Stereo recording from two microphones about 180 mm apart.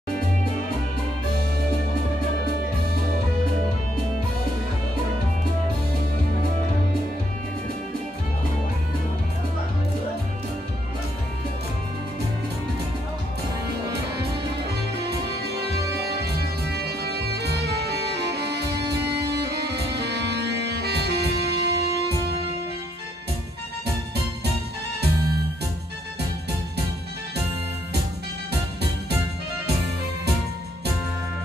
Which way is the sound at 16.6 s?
65° right (ahead or behind).